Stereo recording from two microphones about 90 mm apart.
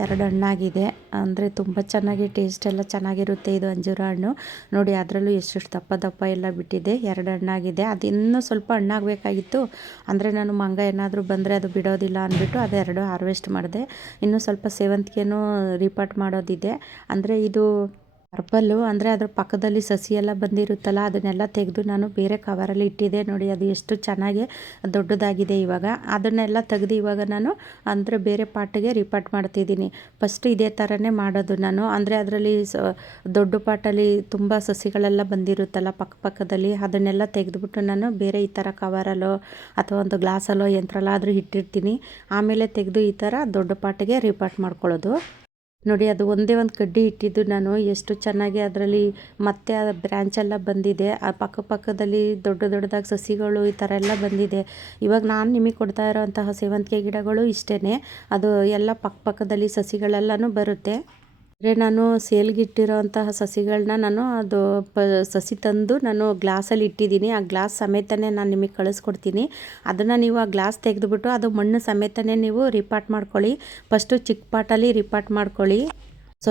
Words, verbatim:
ಎರಡು ಹಣ್ಣಾಗಿದೆ. ಅಂದರೆ ತುಂಬ ಚೆನ್ನಾಗಿ ಟೇಸ್ಟ್ ಎಲ್ಲ ಚೆನ್ನಾಗಿರುತ್ತೆ ಇದು ಅಂಜೂರ ಹಣ್ಣು. ನೋಡಿ ಅದರಲ್ಲೂ ಎಷ್ಟೆಷ್ಟು ದಪ್ಪ ದಪ್ಪ ಎಲ್ಲ ಬಿಟ್ಟಿದೆ. ಎರಡು ಹಣ್ಣಾಗಿದೆ. ಅದು ಇನ್ನೂ ಸ್ವಲ್ಪ ಹಣ್ಣಾಗಬೇಕಾಗಿತ್ತು. ಅಂದರೆ ನಾನು ಮಂಗ ಏನಾದರೂ ಬಂದರೆ ಅದು ಬಿಡೋದಿಲ್ಲ ಅಂದ್ಬಿಟ್ಟು ಅದೆರಡು ಹಾರ್ವೆಸ್ಟ್ ಮಾಡಿದೆ. ಇನ್ನೂ ಸ್ವಲ್ಪ ಸೇವಂತಿಗೆನೂ ರಿಪಾರ್ಟ್ ಮಾಡೋದಿದೆ. ಅಂದರೆ ಇದು ಪರ್ಪಲ್ಲು, ಅಂದರೆ ಅದ್ರ ಪಕ್ಕದಲ್ಲಿ ಸಸಿ ಎಲ್ಲ ಬಂದಿರುತ್ತಲ್ಲ ಅದನ್ನೆಲ್ಲ ತೆಗೆದು ನಾನು ಬೇರೆ ಕವರಲ್ಲಿ ಇಟ್ಟಿದ್ದೆ. ನೋಡಿ ಅದು ಎಷ್ಟು ಚೆನ್ನಾಗಿ ದೊಡ್ಡದಾಗಿದೆ ಇವಾಗ. ಅದನ್ನೆಲ್ಲ ತೆಗೆದು ಇವಾಗ ನಾನು ಅಂದರೆ ಬೇರೆ ಪಾಟಿಗೆ ರಿಪಾರ್ಟ್ ಮಾಡ್ತಿದ್ದೀನಿ. ಫಸ್ಟ್ ಇದೇ ಥರನೇ ಮಾಡೋದು ನಾನು. ಅಂದರೆ ಅದರಲ್ಲಿ ಸ ದೊಡ್ಡ ಪಾಟಲ್ಲಿ ತುಂಬ ಸಸಿಗಳೆಲ್ಲ ಬಂದಿರುತ್ತಲ್ಲ ಪಕ್ಕ ಪಕ್ಕದಲ್ಲಿ, ಅದನ್ನೆಲ್ಲ ತೆಗೆದುಬಿಟ್ಟು ನಾನು ಬೇರೆ ಈ ಥರ ಕವರಲ್ಲೋ ಅಥವಾ ಒಂದು ಗ್ಲಾಸಲ್ಲೋ ಯಂತ್ರಲ್ಲಾದರೂ ಇಟ್ಟಿರ್ತೀನಿ. ಆಮೇಲೆ ತೆಗೆದು ಈ ಥರ ದೊಡ್ಡ ಪಾಟಿಗೆ ರಿಪಾರ್ಟ್ ಮಾಡ್ಕೊಳ್ಳೋದು. ನೋಡಿ ಅದು ಒಂದೇ ಒಂದು ಕಡ್ಡಿ ಇಟ್ಟಿದ್ದು ನಾನು, ಎಷ್ಟು ಚೆನ್ನಾಗಿ ಅದರಲ್ಲಿ ಮತ್ತೆ ಆ ಬ್ರ್ಯಾಂಚೆಲ್ಲ ಬಂದಿದೆ. ಆ ಪಕ್ಕ ಪಕ್ಕದಲ್ಲಿ ದೊಡ್ಡ ದೊಡ್ಡದಾಗಿ ಸಸಿಗಳು ಈ ಥರ ಎಲ್ಲ ಬಂದಿದೆ. ಇವಾಗ ನಾನು ನಿಮಗೆ ಕೊಡ್ತಾ ಇರೋಂತಹ ಸೇವಂತಿಗೆ ಗಿಡಗಳು ಇಷ್ಟೇ. ಅದು ಎಲ್ಲ ಪಕ್ಕ ಪಕ್ಕದಲ್ಲಿ ಸಸಿಗಳೆಲ್ಲನೂ ಬರುತ್ತೆ. ಅಂದರೆ ನಾನು ಸೇಲ್ಗಿಟ್ಟಿರೋಂತಹ ಸಸಿಗಳನ್ನ ನಾನು ಅದು ಪ ಸಸಿ ತಂದು ನಾನು ಗ್ಲಾಸಲ್ಲಿ ಇಟ್ಟಿದ್ದೀನಿ. ಆ ಗ್ಲಾಸ್ ಸಮೇತನೇ ನಾನು ನಿಮಗೆ ಕಳಿಸ್ಕೊಡ್ತೀನಿ. ಅದನ್ನು ನೀವು ಆ ಗ್ಲಾಸ್ ತೆಗೆದುಬಿಟ್ಟು ಅದು ಮಣ್ಣು ಸಮೇತನೇ ನೀವು ರಿಪಾರ್ಟ್ ಮಾಡ್ಕೊಳ್ಳಿ. ಫಸ್ಟು ಚಿಕ್ಕ ಪಾಟಲ್ಲಿ ರಿಪಾರ್ಟ್ ಮಾಡ್ಕೊಳ್ಳಿ.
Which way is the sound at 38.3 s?
25° right (ahead or behind).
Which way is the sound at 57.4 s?
30° right (ahead or behind).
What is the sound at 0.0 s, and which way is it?
A woman's voice, 30° right (ahead or behind).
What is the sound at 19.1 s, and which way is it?
A woman's voice, 35° right (ahead or behind).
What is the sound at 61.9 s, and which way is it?
Speech, 25° right (ahead or behind).